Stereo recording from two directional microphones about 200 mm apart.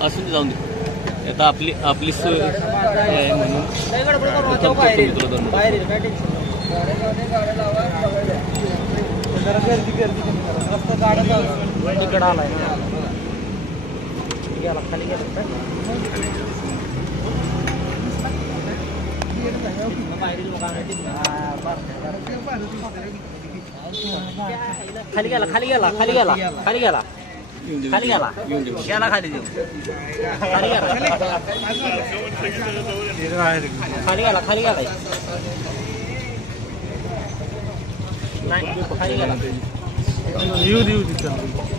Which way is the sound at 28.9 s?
10° left (ahead or behind).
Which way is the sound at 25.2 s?
45° left (ahead or behind).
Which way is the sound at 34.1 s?
25° left (ahead or behind).